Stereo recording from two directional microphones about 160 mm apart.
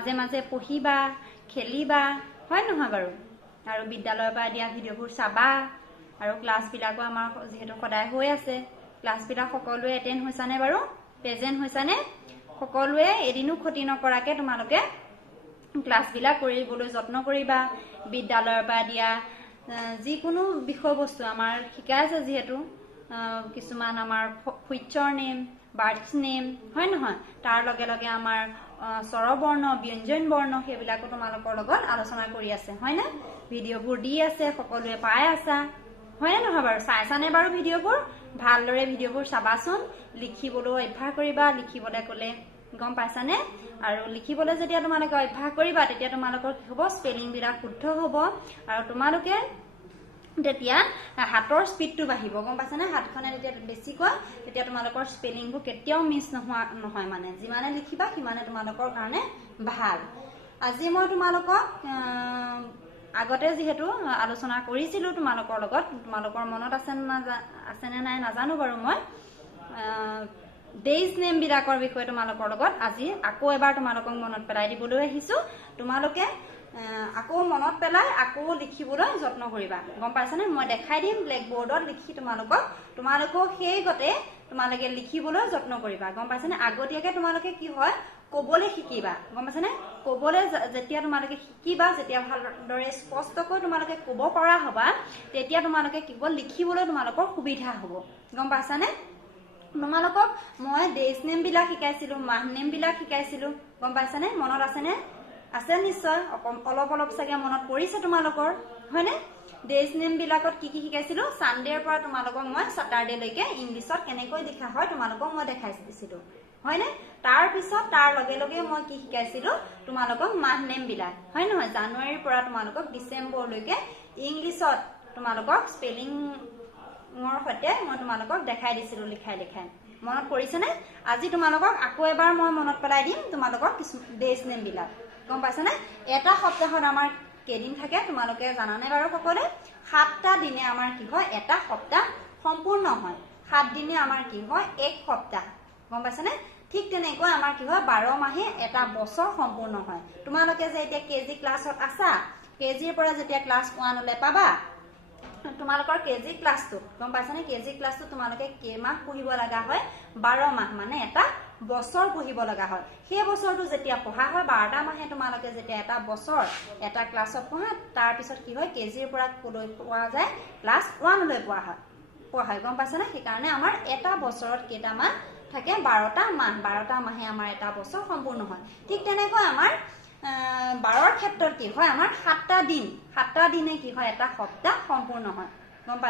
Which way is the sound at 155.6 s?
15° left (ahead or behind).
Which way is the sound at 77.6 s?
15° left (ahead or behind).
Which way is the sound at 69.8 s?
10° left (ahead or behind).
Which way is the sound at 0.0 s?
10° left (ahead or behind).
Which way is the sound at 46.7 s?
10° left (ahead or behind).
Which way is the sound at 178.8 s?
20° left (ahead or behind).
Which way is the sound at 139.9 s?
15° left (ahead or behind).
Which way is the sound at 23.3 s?
10° left (ahead or behind).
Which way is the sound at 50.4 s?
10° left (ahead or behind).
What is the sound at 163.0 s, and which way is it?
A woman's voice, 15° left (ahead or behind).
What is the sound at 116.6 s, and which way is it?
A woman's voice, 15° left (ahead or behind).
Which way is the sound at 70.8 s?
10° left (ahead or behind).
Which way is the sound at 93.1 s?
15° left (ahead or behind).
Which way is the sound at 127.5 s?
15° left (ahead or behind).